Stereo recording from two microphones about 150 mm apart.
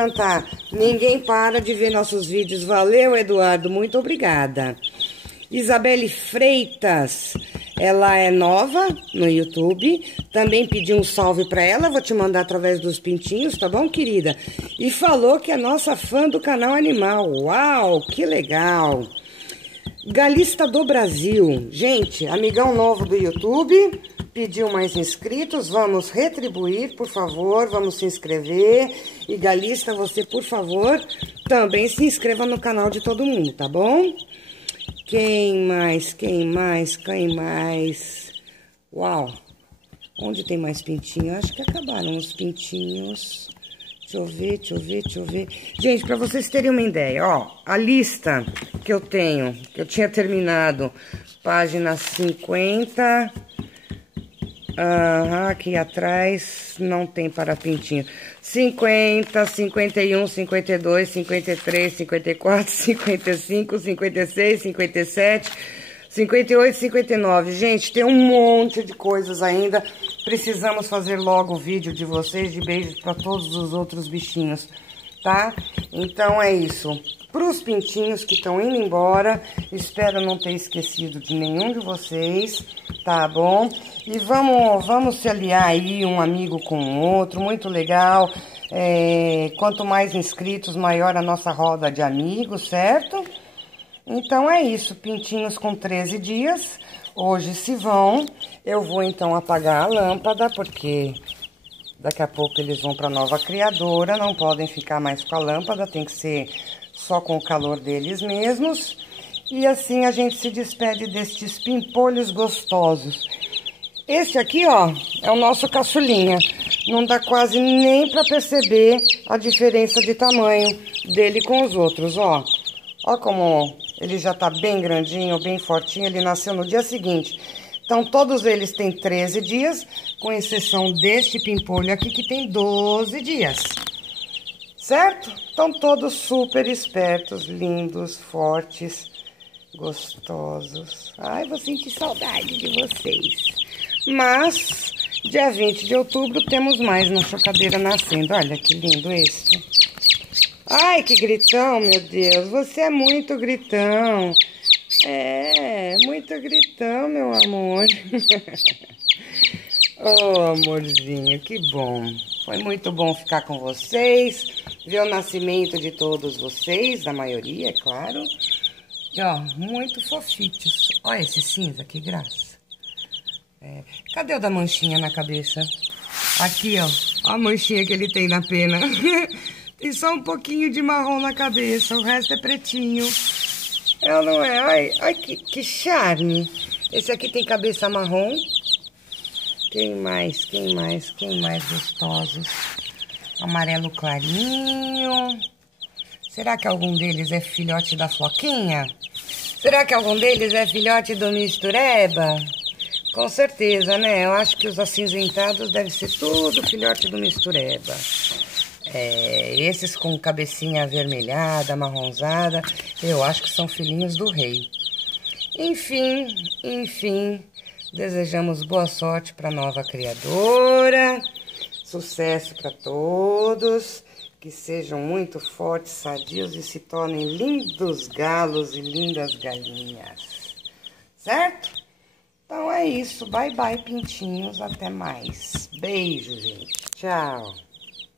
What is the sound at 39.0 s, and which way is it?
Speech, 45° right (ahead or behind).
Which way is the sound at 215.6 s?
Centre (ahead or behind).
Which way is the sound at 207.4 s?
45° left (ahead or behind).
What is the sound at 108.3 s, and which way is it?
Speech, 20° right (ahead or behind).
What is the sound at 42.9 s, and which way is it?
Speech, 60° right (ahead or behind).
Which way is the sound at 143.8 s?
5° right (ahead or behind).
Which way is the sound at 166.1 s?
15° left (ahead or behind).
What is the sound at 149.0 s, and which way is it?
Chicken, 15° right (ahead or behind).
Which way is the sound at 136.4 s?
15° left (ahead or behind).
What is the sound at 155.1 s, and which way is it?
Speech, centre (ahead or behind).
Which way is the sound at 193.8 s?
Centre (ahead or behind).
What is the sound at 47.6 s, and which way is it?
Speech, 15° right (ahead or behind).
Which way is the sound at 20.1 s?
40° right (ahead or behind).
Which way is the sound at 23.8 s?
25° right (ahead or behind).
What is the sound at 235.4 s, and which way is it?
Speech, 25° right (ahead or behind).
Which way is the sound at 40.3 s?
50° right (ahead or behind).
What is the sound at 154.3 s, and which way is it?
Chicken, 25° right (ahead or behind).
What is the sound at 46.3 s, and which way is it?
Speech, 15° right (ahead or behind).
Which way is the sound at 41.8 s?
50° right (ahead or behind).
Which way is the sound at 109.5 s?
10° right (ahead or behind).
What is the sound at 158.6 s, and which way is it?
Speech, 20° right (ahead or behind).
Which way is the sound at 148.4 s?
15° right (ahead or behind).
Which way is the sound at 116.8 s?
5° right (ahead or behind).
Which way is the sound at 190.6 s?
15° left (ahead or behind).